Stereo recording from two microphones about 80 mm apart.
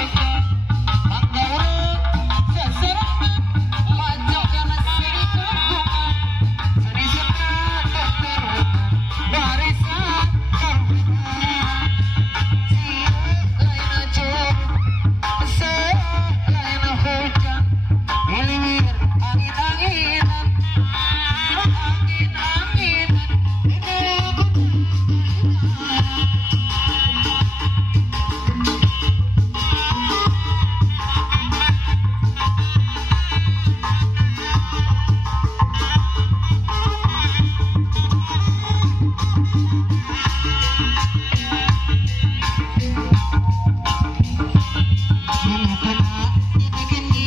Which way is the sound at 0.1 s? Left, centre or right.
Centre.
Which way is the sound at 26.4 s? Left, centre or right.
Right.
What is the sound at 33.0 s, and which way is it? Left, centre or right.
Music, centre.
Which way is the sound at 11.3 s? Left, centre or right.
Centre.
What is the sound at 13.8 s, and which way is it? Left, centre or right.
Music, centre.